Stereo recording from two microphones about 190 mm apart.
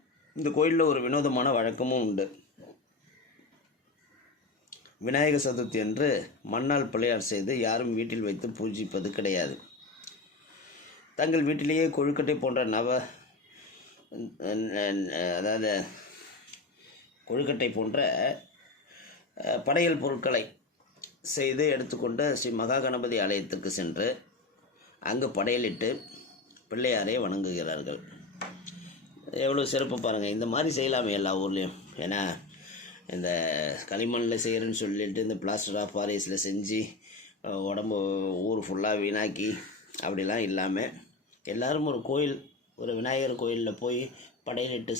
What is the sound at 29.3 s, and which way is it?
Speech, 35° left (ahead or behind).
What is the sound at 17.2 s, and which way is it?
Speech, 60° left (ahead or behind).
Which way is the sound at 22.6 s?
45° left (ahead or behind).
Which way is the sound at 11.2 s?
45° left (ahead or behind).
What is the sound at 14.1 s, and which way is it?
Speech, 45° left (ahead or behind).